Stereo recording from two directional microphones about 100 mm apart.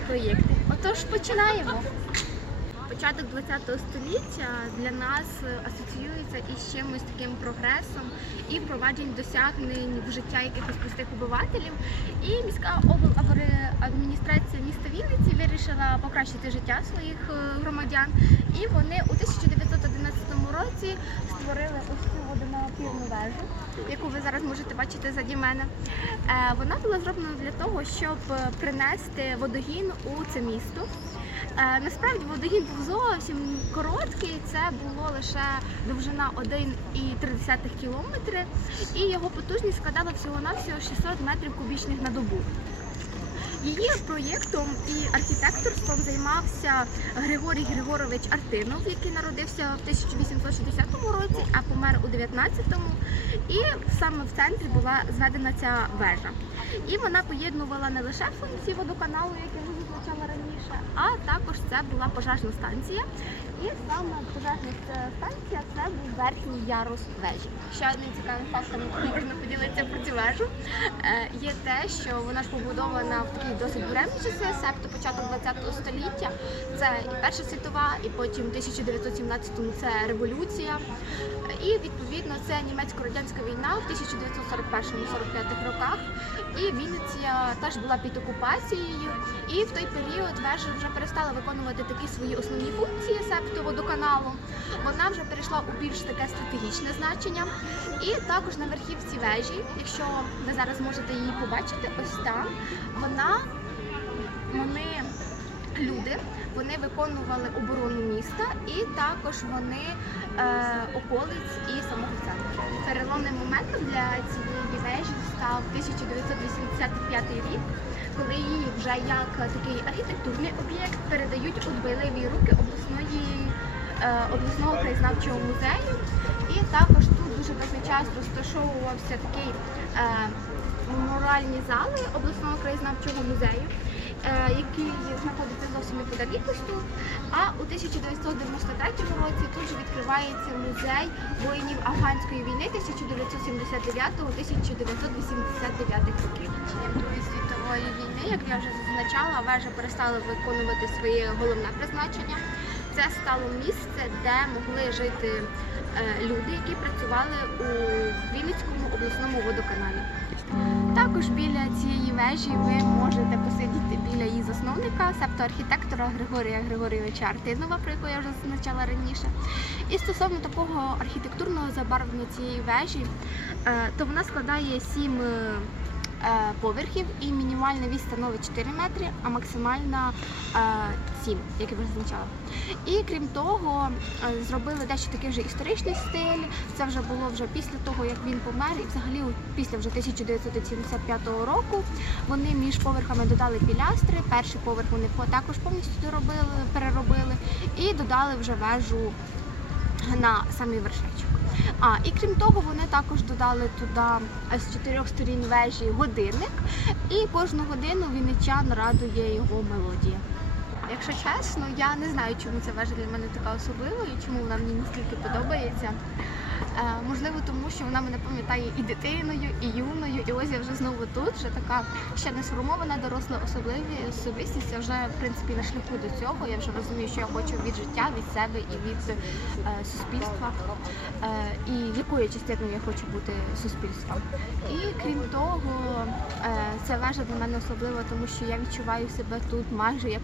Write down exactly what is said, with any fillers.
проєкти. Отож, починаємо. Початок ХХого століття для нас асоціюється із чимось таким прогресом і впровадженням досягнень в життя якихось простих обивателів. І міська обладміністрація міста Вінниці вирішила покращити життя своїх громадян. І вони у тисяча дев'ятсот одинадцятому році створили ось цю водонапірну вежу, яку ви зараз можете бачити заді мене. Вона була зроблена для того, щоб принести водогін у це місто. Насправді водогін був зовсім короткий, це було лише довжина один цілих три десятих кілометри, і його потужність складала всього-навсього шістсот метрів кубічних на добу. Її проєктом і архітекторством займався Григорій Григорович Артинов, який народився в тисяча вісімсот шістдесятому році, а помер у дев'ятнадцятому. І саме в центрі була зведена ця вежа. І вона поєднувала не лише функції водоканалу, які ми зазначали раніше, а також це була пожежна станція. І саме пожежна станція – це був верхній ярус вежі. Ще одним цікавим фактом, яким можна поділитися про цю вежу, є те, що вона ж побудована в такі досить буремні часи, себто початок ХХого століття. Це і Перша світова, і потім в тисяча дев'ятсот сімнадцятому це революція. І, відповідно, це німецько-радянська війна в тисяча дев'ятсот сорок першому — сорок п'ятому роках. І Вінниця теж була під окупацією. І в той період вежа вже перестала виконувати такі свої основні функції, себто водоканалу. Вона вже перейшла у більш таке стратегічне значення. І також на верхівці вежі, якщо ви зараз можете її побачити, ось там, вона, вони, люди, вони виконували оборону міста, і також вони е, околиць і самого центру. Переломним моментом для цієї вежі став тисяча дев'ятсот вісімдесят п'ятий рік, коли її вже як такий архітектурний об'єкт передають у дбайливі руки обласної, е, обласного краєзнавчого музею. І також тут дуже досить часто розташовувався такий е, меморіальні зали обласного краєзнавчого музею, який знаходиться зовсім неподалік ось тут. А у тисяча дев'ятсот дев'яносто третьому році тут же відкривається музей воїнів афганської війни тисяча дев'ятсот сімдесят дев'ятого — тисяча дев'ятсот вісімдесят дев'ятого років. Другої світової війни, як я вже зазначала, вежа перестала виконувати своє головне призначення. Це стало місце, де могли жити люди, які працювали у Вінницькому обласному водоканалі. Також біля цієї вежі ви можете посидіти біля її засновника, себто архітектора Григорія Григоровича Артинова, про яку я вже зазначала раніше. І стосовно такого архітектурного забарвлення цієї вежі, то вона складає сім поверхів, і мінімальна вісь становить чотири метри, а максимальна сім, як я вже зазначала. І крім того, зробили дещо такий вже історичний стиль. Це вже було вже після того, як він помер, і взагалі після вже тисяча дев'ятсот сімдесят п'ятого року вони між поверхами додали пілястри. Перший поверх вони також повністю доробили, переробили і додали вже вежу на самий вершечок. А, і крім того, вони також додали туди з чотирьох сторін вежі годинник, і кожну годину вінничан радує його мелодія. Якщо чесно, я не знаю, чому ця вежа для мене така особлива і чому вона мені настільки подобається. Е, можливо, тому що вона мене пам'ятає і дитиною, і юною, і ось я вже знову тут, вже така ще не сформована доросла особистість, я вже, в принципі, на шляху до цього, я вже розумію, що я хочу від життя, від себе і від е, суспільства, е, і якою частиною я хочу бути суспільством. І крім того, е, ця вежа для мене особлива, тому що я відчуваю себе тут майже як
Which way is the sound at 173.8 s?
15° right (ahead or behind).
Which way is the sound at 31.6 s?
15° right (ahead or behind).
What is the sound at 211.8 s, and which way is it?
Speech, centre (ahead or behind).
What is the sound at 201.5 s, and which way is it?
Speech, centre (ahead or behind).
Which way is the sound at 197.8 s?
Centre (ahead or behind).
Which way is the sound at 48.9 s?
25° right (ahead or behind).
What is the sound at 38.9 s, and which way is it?
Speech, 15° right (ahead or behind).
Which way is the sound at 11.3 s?
20° right (ahead or behind).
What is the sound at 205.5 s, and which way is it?
Speech, 5° left (ahead or behind).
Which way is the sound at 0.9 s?
5° left (ahead or behind).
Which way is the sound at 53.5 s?
25° right (ahead or behind).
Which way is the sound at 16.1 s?
Centre (ahead or behind).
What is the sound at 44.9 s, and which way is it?
Speech, 25° right (ahead or behind).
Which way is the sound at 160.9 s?
Centre (ahead or behind).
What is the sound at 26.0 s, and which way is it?
Speech, 20° right (ahead or behind).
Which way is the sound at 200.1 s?
Centre (ahead or behind).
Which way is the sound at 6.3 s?
40° right (ahead or behind).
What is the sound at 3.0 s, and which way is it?
Speech, 20° right (ahead or behind).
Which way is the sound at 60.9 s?
20° right (ahead or behind).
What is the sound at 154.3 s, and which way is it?
Speech, centre (ahead or behind).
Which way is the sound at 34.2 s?
15° right (ahead or behind).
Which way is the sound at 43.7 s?
20° right (ahead or behind).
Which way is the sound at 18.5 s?
Centre (ahead or behind).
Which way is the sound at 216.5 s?
Centre (ahead or behind).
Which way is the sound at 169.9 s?
5° right (ahead or behind).